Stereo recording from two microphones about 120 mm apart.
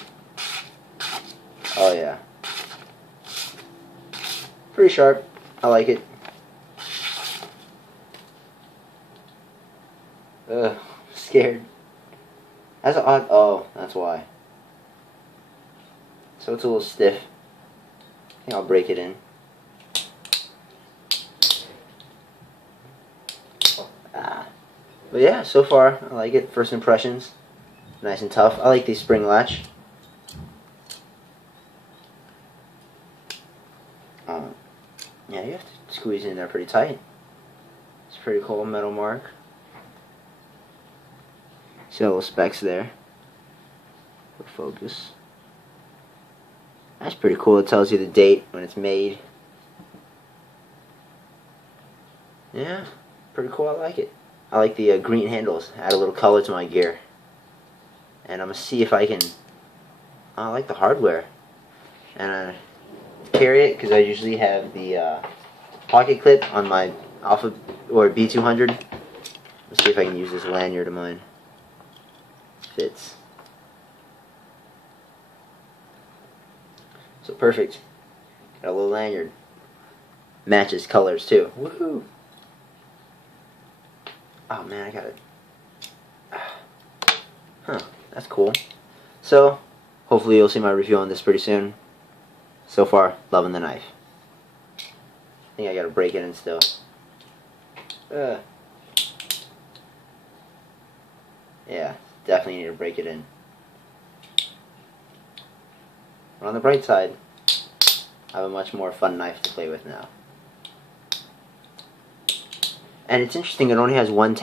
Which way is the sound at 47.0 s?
5° right (ahead or behind).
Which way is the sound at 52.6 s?
Centre (ahead or behind).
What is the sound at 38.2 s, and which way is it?
Speech, 10° right (ahead or behind).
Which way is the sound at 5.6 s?
10° right (ahead or behind).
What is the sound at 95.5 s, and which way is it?
Speech, 15° right (ahead or behind).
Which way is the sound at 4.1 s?
10° right (ahead or behind).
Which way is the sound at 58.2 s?
Centre (ahead or behind).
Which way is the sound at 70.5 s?
5° right (ahead or behind).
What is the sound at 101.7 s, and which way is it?
Speech, 10° right (ahead or behind).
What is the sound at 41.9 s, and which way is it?
Speech, 5° right (ahead or behind).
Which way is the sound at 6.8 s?
10° right (ahead or behind).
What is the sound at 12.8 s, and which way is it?
Speech, 10° right (ahead or behind).